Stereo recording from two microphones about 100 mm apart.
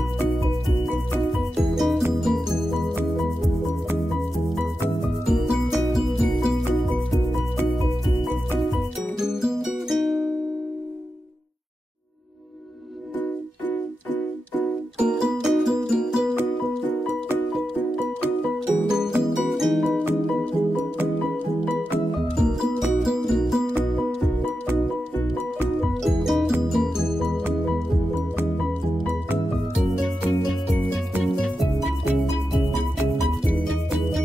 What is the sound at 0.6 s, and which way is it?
Music, centre (ahead or behind).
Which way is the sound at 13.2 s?
15° left (ahead or behind).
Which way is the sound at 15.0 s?
5° right (ahead or behind).